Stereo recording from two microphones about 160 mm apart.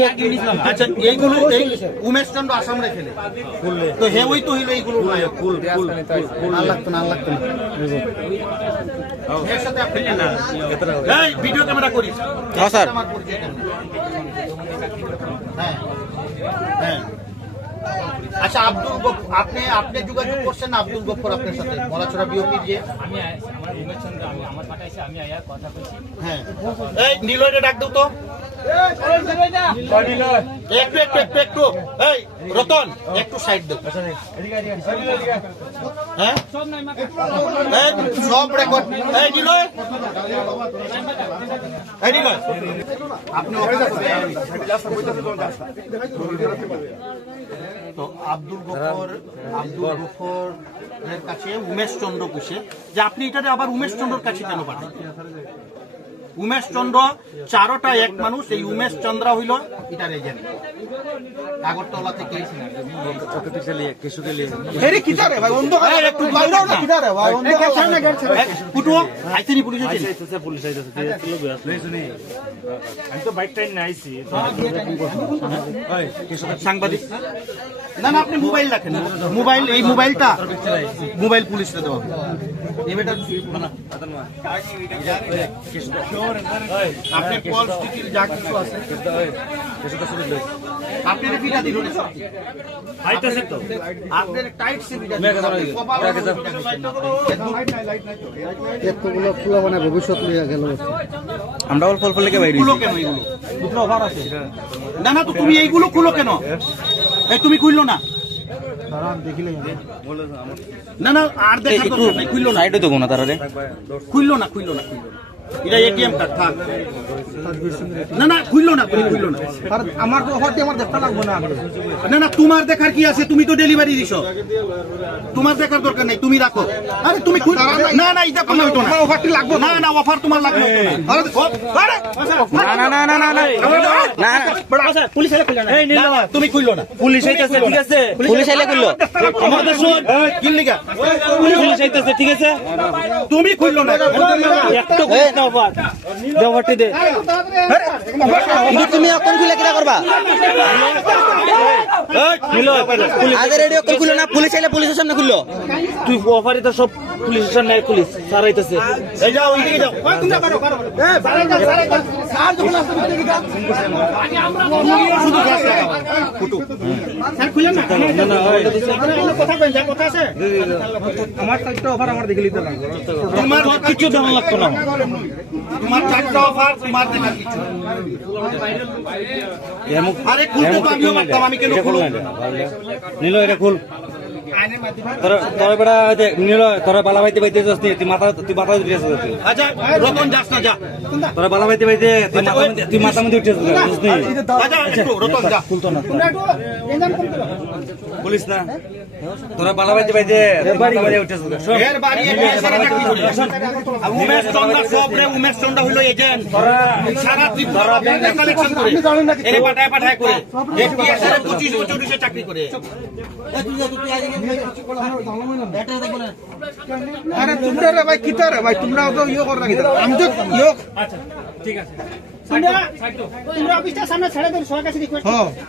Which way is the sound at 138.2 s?
Centre (ahead or behind).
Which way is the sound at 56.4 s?
20° left (ahead or behind).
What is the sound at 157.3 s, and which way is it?
Speech, 40° left (ahead or behind).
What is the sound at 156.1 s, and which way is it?
Speech, 30° left (ahead or behind).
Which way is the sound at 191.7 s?
10° left (ahead or behind).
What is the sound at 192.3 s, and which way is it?
A man's voice, 30° left (ahead or behind).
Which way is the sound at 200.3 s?
5° left (ahead or behind).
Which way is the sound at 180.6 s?
25° left (ahead or behind).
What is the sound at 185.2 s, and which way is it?
A man's voice, 30° left (ahead or behind).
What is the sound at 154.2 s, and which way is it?
A man's voice, 15° right (ahead or behind).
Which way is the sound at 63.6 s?
30° left (ahead or behind).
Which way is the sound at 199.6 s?
40° left (ahead or behind).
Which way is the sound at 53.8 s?
5° left (ahead or behind).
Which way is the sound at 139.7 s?
30° left (ahead or behind).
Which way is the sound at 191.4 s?
30° left (ahead or behind).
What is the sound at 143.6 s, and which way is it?
Speech, 20° left (ahead or behind).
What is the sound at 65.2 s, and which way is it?
Speech, 55° right (ahead or behind).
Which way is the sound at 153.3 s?
30° right (ahead or behind).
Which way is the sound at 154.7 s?
40° right (ahead or behind).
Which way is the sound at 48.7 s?
30° left (ahead or behind).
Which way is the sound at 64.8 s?
70° right (ahead or behind).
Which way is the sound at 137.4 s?
30° left (ahead or behind).